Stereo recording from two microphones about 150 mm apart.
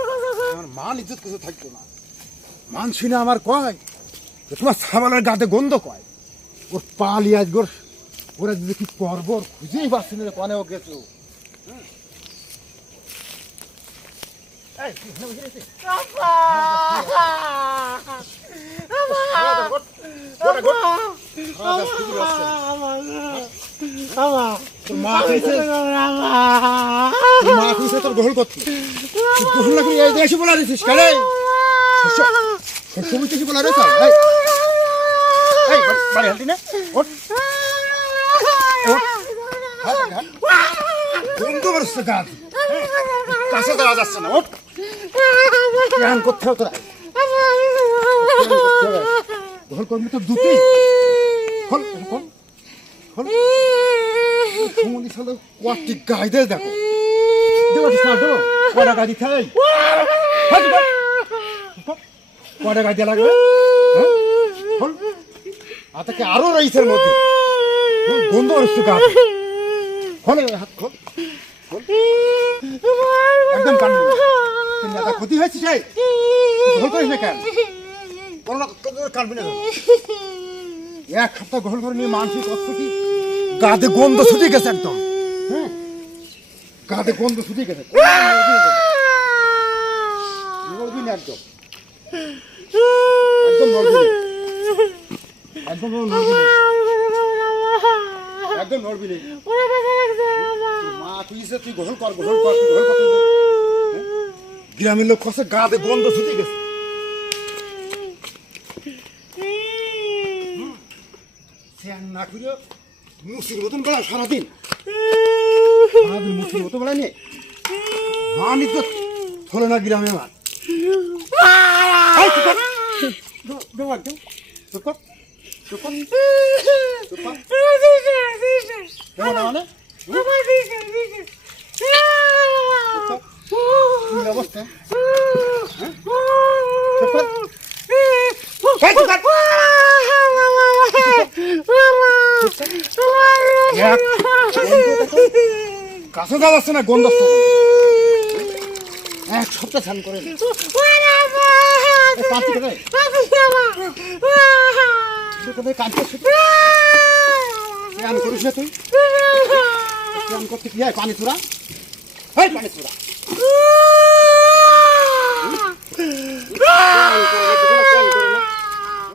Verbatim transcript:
মান ইজ্জত কিছু থাকতো না। মান শুনে আমার কয় তোমার ছাবালের গাতে গন্ধ কয় ওর পালি আজ গোর ওরা যদি কি করবো খুঁজেই পাচ্ছি না কনেও গেছো। তোর গোহল করছি গোহল না করে এসে বলা রেছিস কেন সবুজ বলা রেছ বাড়ি হালতি না বন্ধ করছে গাছ কাছে দেওয়া যাচ্ছে না ওঠ ধ্যান করতে হবে তোরা গোহল করবি তো দুটি খোল খোল খোল সমুদ্র সালে ওয়াটি গাইদে দেখো দেবো দেবো কটা গাড়ি খাই কটা গাড়ি লাগবে খোল আর তাকে আরো রয়েছে এর মধ্যে গন্ধ হচ্ছে গাছ খোলে হাত খোল একদম কান ক্ষতি হয়েছে সেই গোহল করিস না কেন কাটবি না এক সপ্তাহ গোহল করে নিয়ে মানসিক কষ্ট কি গাতে গন্ধ ছুটে গেছে একদম হ্যাঁ গাতে গন্ধ ছুটে গেছে নড়বি না একদম একদম নড়বি না একদম নড়বি না একদম নড়বি না মা তুই তুই গোহল কর গোহল কর গোহল কর গ্রামের লোক কষে গাতে গন্ধ ছুটে গেছে না করিও মুসির মতন বেড়া সারাদিন সারাদিন মুসির মতো বেড়া নিয়ে মানি তো হলো না গ্রামে আমার অবস্থা কাছে যাওয়া যাচ্ছে না গন্ধ এক সপ্তাহ স্নান করে স্নান করিস না তুই স্নান করতে কি হয় পানি চূড়া হয় পানি চূড়া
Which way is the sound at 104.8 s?
45° right (ahead or behind).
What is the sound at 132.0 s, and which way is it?
Cat, 40° right (ahead or behind).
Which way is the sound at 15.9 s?
5° left (ahead or behind).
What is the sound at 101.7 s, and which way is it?
Speech, 40° right (ahead or behind).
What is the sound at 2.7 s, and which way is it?
Speech, 10° right (ahead or behind).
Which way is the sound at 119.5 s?
30° right (ahead or behind).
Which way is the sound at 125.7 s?
5° right (ahead or behind).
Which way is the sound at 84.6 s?
5° right (ahead or behind).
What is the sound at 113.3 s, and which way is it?
Speech, 60° right (ahead or behind).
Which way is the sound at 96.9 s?
25° right (ahead or behind).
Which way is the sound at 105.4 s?
30° right (ahead or behind).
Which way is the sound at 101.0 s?
30° right (ahead or behind).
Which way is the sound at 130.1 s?
30° right (ahead or behind).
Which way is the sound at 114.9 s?
30° left (ahead or behind).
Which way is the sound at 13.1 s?
5° left (ahead or behind).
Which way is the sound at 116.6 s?
5° right (ahead or behind).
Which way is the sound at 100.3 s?
15° right (ahead or behind).